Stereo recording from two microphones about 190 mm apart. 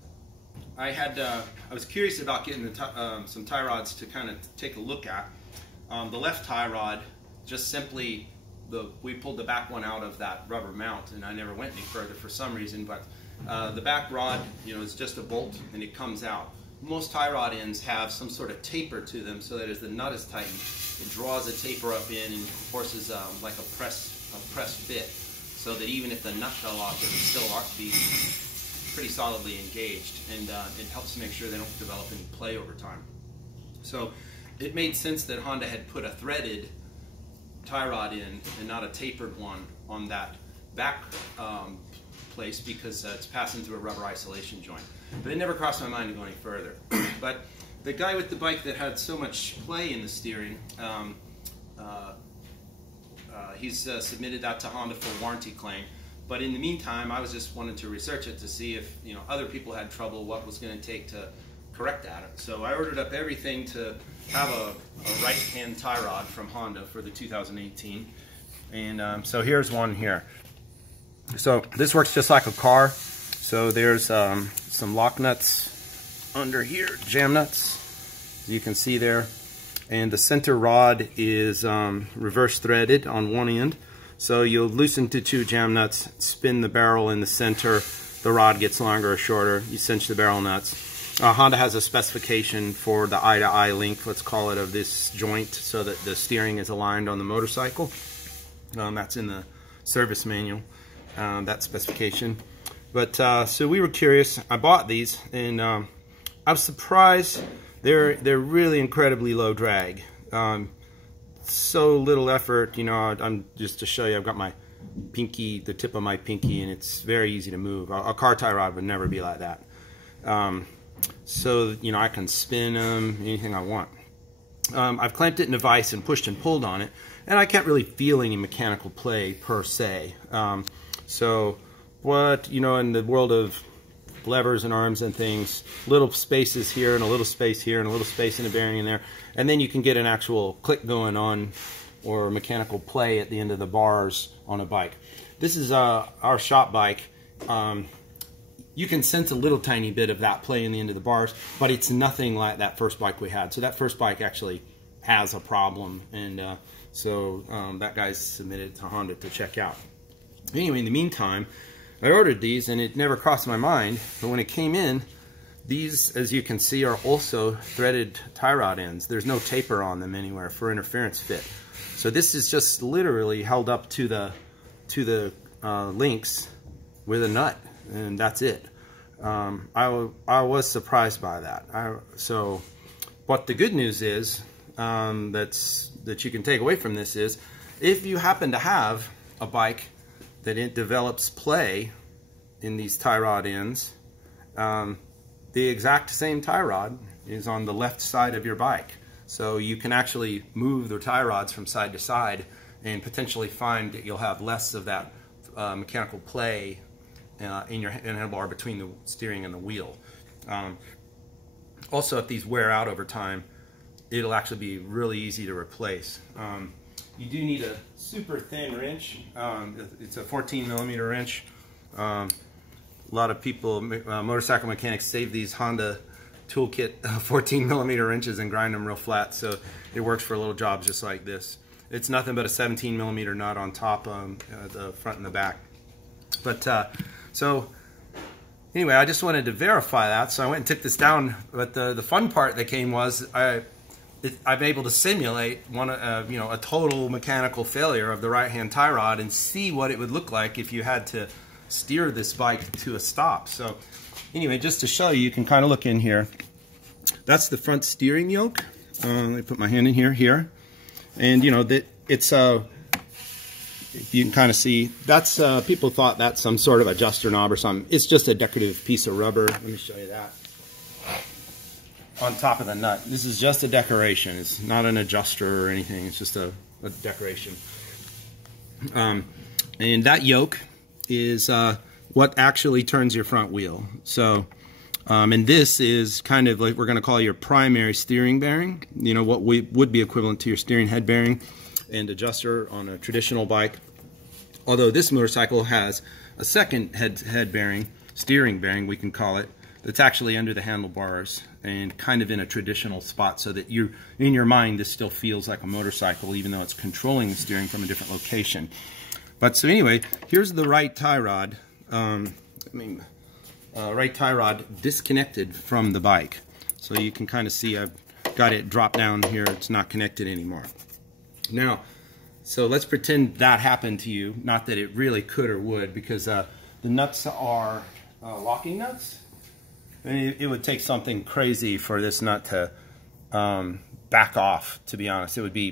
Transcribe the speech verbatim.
I had uh, I was curious about getting the um, some tie rods to kind of take a look at. Um, the left tie rod, just simply the we pulled the back one out of that rubber mount, and I never went any further for some reason. But uh, the back rod, you know, is just a bolt and it comes out. Most tie rod ends have some sort of taper to them, so that as the nut is tightened, it draws a taper up in and forces um, like a press a press fit, so that even if the nut fell off, it would still ought to be pretty solidly engaged, and uh, it helps to make sure they don't develop any play over time. So it made sense that Honda had put a threaded tie rod in and not a tapered one on that back um, place, because uh, it's passing through a rubber isolation joint. But it never crossed my mind to go any further. But the guy with the bike that had so much play in the steering, um, uh, uh, he's uh, submitted that to Honda for warranty claim. But in the meantime, I was just wanting to research it to see if, you know, other people had trouble, what was going to take to correct that. So I ordered up everything to have a, a right-hand tie rod from Honda for the two thousand eighteen. And um, so here's one here. So this works just like a car. So there's um, some lock nuts under here, jam nuts, as you can see there. And the center rod is um, reverse threaded on one end. So you'll loosen the two jam nuts, spin the barrel in the center, the rod gets longer or shorter, you cinch the barrel nuts. Uh, Honda has a specification for the eye-to-eye length, let's call it, of this joint, so that the steering is aligned on the motorcycle. Um, that's in the service manual, um, that specification. But uh, so we were curious. I bought these, and um, I was surprised. They're they're really incredibly low drag. Um, so little effort, you know. I'm just to show you. I've got my pinky, the tip of my pinky, and it's very easy to move. A, a car tie rod would never be like that. Um, so you know, I can spin them anything I want. Um, I've clamped it in a vise and pushed and pulled on it, and I can't really feel any mechanical play per se. Um, so. What, you know, in the world of levers and arms and things, little spaces here and a little space here and a little space in a bearing in there, and then you can get an actual click going on or mechanical play at the end of the bars on a bike. This is uh, our shop bike. Um, you can sense a little tiny bit of that play in the end of the bars, but it's nothing like that first bike we had. So that first bike actually has a problem, and uh, so um, that guy's submitted to Honda to check out. Anyway, in the meantime, I ordered these, and it never crossed my mind, but when it came in, these, as you can see, are also threaded tie rod ends. There's no taper on them anywhere for interference fit. So this is just literally held up to the to the uh, links with a nut, and that's it. Um, I, I was surprised by that. I, so, but the good news is, um, that's, that you can take away from this is, if you happen to have a bike that it develops play in these tie rod ends, um, the exact same tie rod is on the left side of your bike. So you can actually move the tie rods from side to side and potentially find that you'll have less of that uh, mechanical play Uh, in your handlebar between the steering and the wheel. Um, also, if these wear out over time, it'll actually be really easy to replace. Um, you do need a super thin wrench. Um, it's a fourteen millimeter wrench. Um, a lot of people, uh, motorcycle mechanics, save these Honda toolkit uh, fourteen millimeter wrenches and grind them real flat, so it works for little jobs just like this. It's nothing but a seventeen millimeter nut on top, um, uh, the front and the back. But uh, so anyway, I just wanted to verify that, so I went and took this down. But the the fun part that came was I it, I'm able to simulate one uh, you know a total mechanical failure of the right hand tie rod and see what it would look like if you had to steer this bike to a stop. So anyway, just to show you, you can kind of look in here. That's the front steering yoke. Uh, let me put my hand in here here, and you know that it's a. Uh, You can kind of see, that's, uh, people thought that's some sort of adjuster knob or something. It's just a decorative piece of rubber. Let me show you that. On top of the nut. This is just a decoration. It's not an adjuster or anything. It's just a, a decoration. Um, and that yoke is uh, what actually turns your front wheel. So, um, and this is kind of like we're going to call your primary steering bearing. You know, what we would be equivalent to your steering head bearing and adjuster on a traditional bike. Although this motorcycle has a second head head bearing, steering bearing we can call it, that's actually under the handlebars and kind of in a traditional spot, so that you, in your mind, this still feels like a motorcycle even though it's controlling the steering from a different location. But so anyway, here's the right tie rod, um, I mean, uh, right tie rod disconnected from the bike. So you can kind of see I've got it dropped down here. It's not connected anymore. Now, so let's pretend that happened to you. Not that it really could or would, because uh, the nuts are uh, locking nuts. And it, it would take something crazy for this nut to um, back off, to be honest. It would be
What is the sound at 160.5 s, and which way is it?
Speech, 35° left (ahead or behind).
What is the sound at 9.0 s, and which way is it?
A man's voice, 5° left (ahead or behind).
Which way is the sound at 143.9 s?
35° left (ahead or behind).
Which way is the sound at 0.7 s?
Centre (ahead or behind).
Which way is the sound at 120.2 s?
20° left (ahead or behind).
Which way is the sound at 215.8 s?
Centre (ahead or behind).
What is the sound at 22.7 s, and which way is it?
A man's voice, 10° left (ahead or behind).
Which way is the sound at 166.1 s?
10° left (ahead or behind).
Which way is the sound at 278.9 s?
60° left (ahead or behind).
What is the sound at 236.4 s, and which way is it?
Speech, 10° left (ahead or behind).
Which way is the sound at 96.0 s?
10° left (ahead or behind).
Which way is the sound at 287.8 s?
65° left (ahead or behind).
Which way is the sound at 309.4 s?
60° left (ahead or behind).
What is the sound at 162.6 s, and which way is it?
Speech, 20° left (ahead or behind).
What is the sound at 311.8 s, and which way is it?
Speech, 60° left (ahead or behind).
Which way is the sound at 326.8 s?
30° left (ahead or behind).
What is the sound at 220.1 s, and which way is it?
Speech, centre (ahead or behind).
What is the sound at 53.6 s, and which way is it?
Speech, centre (ahead or behind).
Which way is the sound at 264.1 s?
50° left (ahead or behind).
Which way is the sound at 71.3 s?
10° left (ahead or behind).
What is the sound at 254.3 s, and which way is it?
Speech, 20° left (ahead or behind).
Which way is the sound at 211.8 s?
5° left (ahead or behind).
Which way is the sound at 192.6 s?
10° left (ahead or behind).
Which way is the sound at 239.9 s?
5° left (ahead or behind).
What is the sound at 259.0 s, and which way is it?
Speech, 60° left (ahead or behind).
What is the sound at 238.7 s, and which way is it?
Speech, 5° left (ahead or behind).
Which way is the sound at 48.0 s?
Centre (ahead or behind).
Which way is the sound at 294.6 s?
65° left (ahead or behind).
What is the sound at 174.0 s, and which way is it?
Speech, 5° right (ahead or behind).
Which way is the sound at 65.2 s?
Centre (ahead or behind).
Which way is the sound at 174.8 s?
15° left (ahead or behind).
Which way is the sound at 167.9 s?
10° left (ahead or behind).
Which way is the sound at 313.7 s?
50° left (ahead or behind).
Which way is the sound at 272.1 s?
20° left (ahead or behind).